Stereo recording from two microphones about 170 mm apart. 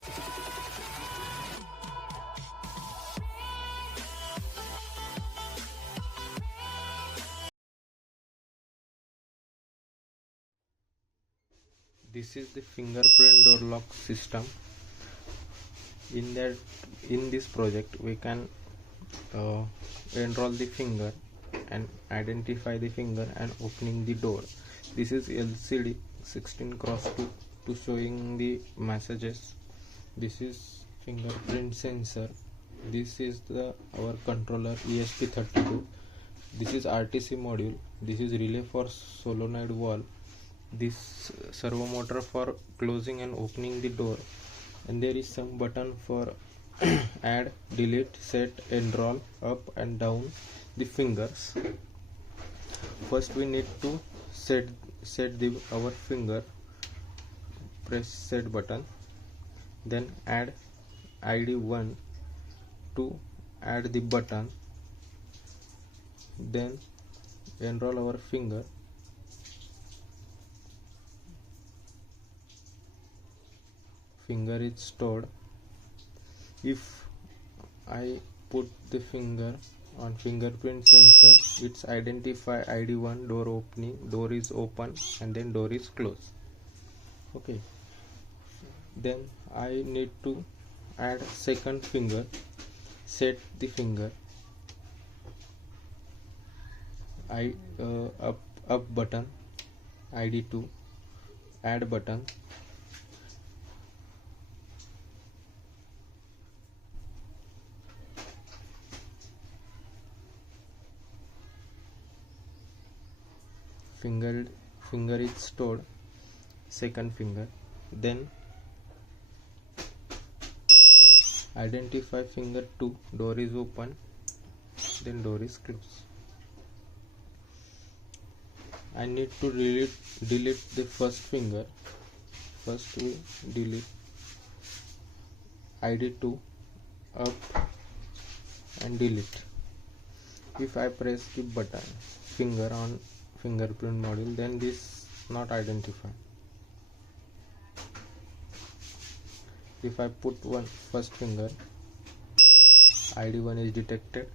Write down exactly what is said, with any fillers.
This is the fingerprint door lock system. In that, in this project, we can uh, enroll the finger and identify the finger and opening the door. This is L C D sixteen cross two to showing the messages. This is fingerprint sensor. This is the our controller E S P thirty-two. This is R T C module. This is relay for solenoid valve. This servo motor for closing and opening the door, and there is some button for add, delete, set, enroll, up and down the fingers. First we need to set set the our finger. Press set button, then add I D one to add the button, then enroll our finger. Finger is stored. If I put the finger on fingerprint sensor, it's identify I D one, door opening, door is open and then door is closed. Okay, then I need to add second finger. Set the finger. I uh, up up button, I D two, add button. Finger finger is stored, second finger, then identify finger two, door is open, then door is closed. I need to delete delete the first finger. First we delete I D two, up and delete. If I press the button finger on fingerprint module, then this not identified. If I put one first finger, I D one is detected,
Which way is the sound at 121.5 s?
30° left (ahead or behind).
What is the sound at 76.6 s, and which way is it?
Speech, 20° left (ahead or behind).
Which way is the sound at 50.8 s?
20° left (ahead or behind).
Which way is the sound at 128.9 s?
40° left (ahead or behind).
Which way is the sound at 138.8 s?
30° left (ahead or behind).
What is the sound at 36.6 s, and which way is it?
Speech, 35° left (ahead or behind).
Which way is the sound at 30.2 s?
35° left (ahead or behind).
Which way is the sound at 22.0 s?
5° left (ahead or behind).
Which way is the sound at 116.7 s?
15° left (ahead or behind).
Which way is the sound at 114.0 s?
25° left (ahead or behind).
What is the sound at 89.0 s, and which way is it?
Speech, 35° left (ahead or behind).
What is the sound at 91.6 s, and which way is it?
Speech, 35° left (ahead or behind).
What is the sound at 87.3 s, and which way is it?
Speech, 55° left (ahead or behind).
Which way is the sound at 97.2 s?
35° left (ahead or behind).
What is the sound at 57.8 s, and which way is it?
Speech, 20° left (ahead or behind).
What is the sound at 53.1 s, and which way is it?
Speech, 20° left (ahead or behind).